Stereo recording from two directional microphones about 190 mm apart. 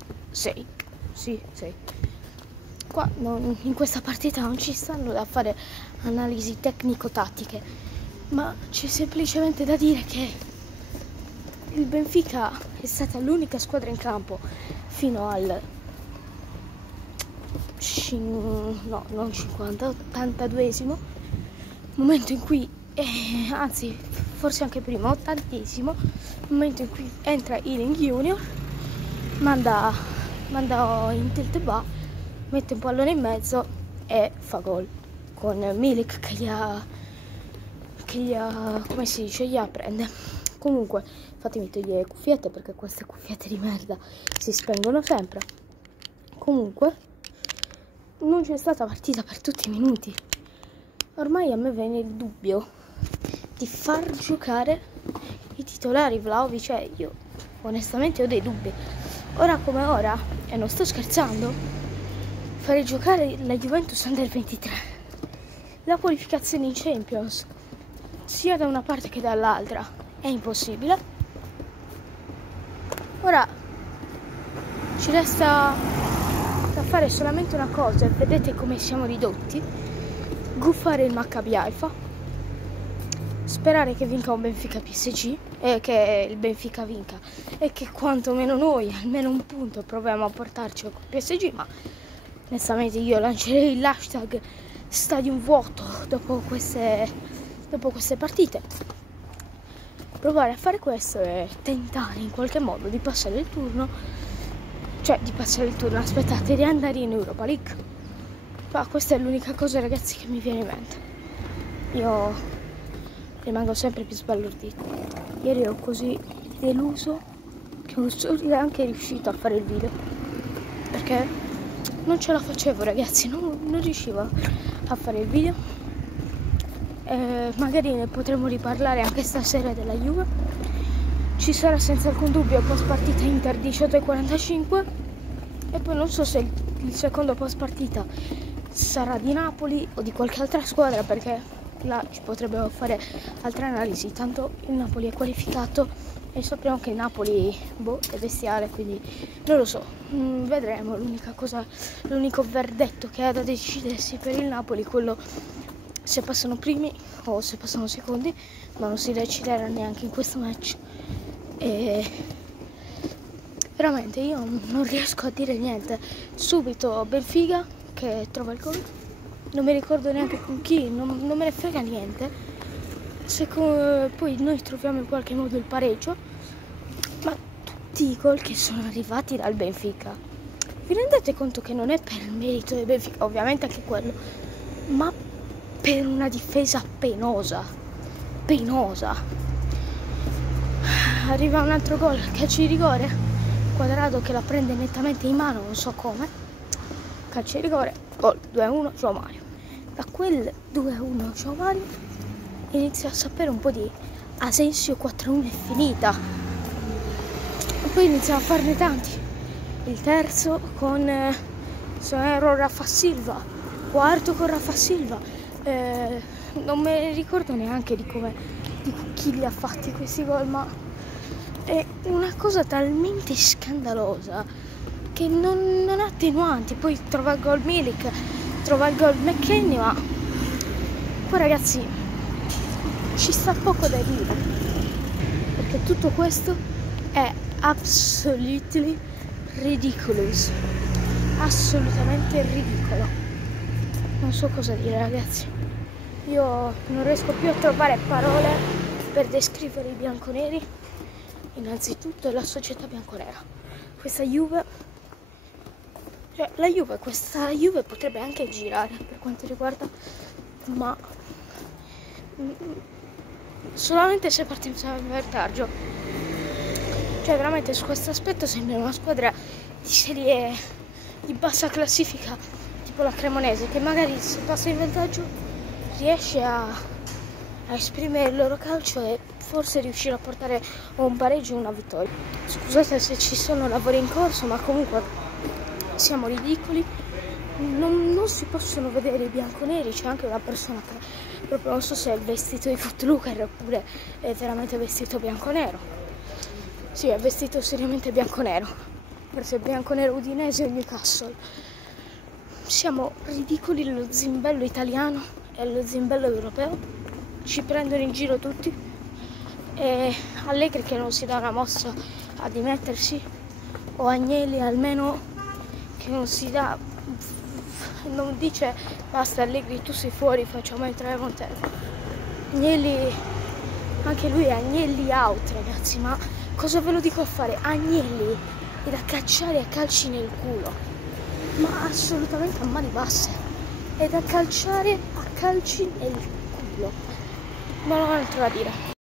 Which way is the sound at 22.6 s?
Centre (ahead or behind).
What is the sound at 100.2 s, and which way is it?
A woman's voice, 5° left (ahead or behind).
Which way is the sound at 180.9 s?
10° left (ahead or behind).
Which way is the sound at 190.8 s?
5° left (ahead or behind).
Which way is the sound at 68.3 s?
10° left (ahead or behind).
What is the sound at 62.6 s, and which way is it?
A woman's voice, centre (ahead or behind).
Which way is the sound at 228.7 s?
10° left (ahead or behind).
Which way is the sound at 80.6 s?
10° left (ahead or behind).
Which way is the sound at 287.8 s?
10° left (ahead or behind).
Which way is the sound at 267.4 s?
5° left (ahead or behind).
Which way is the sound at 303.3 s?
20° left (ahead or behind).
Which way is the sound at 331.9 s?
15° left (ahead or behind).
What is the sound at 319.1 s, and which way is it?
Speech, 5° left (ahead or behind).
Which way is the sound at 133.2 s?
5° left (ahead or behind).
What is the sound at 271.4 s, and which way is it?
A woman's voice, 5° left (ahead or behind).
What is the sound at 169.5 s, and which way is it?
Speech, 5° right (ahead or behind).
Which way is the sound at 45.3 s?
15° right (ahead or behind).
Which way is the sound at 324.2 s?
10° left (ahead or behind).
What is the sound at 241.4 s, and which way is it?
A woman's voice, 10° left (ahead or behind).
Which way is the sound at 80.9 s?
Centre (ahead or behind).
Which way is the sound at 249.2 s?
Centre (ahead or behind).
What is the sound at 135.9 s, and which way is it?
Speech, 5° left (ahead or behind).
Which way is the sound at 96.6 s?
Centre (ahead or behind).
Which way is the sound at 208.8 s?
5° right (ahead or behind).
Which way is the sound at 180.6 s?
20° left (ahead or behind).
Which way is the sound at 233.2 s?
20° left (ahead or behind).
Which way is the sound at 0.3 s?
Centre (ahead or behind).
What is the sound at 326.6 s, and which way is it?
Speech, 10° left (ahead or behind).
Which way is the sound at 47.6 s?
35° right (ahead or behind).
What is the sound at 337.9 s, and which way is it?
Speech, 10° left (ahead or behind).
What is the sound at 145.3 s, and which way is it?
Speech, centre (ahead or behind).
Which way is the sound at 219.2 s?
15° left (ahead or behind).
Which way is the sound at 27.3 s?
Centre (ahead or behind).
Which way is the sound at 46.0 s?
30° right (ahead or behind).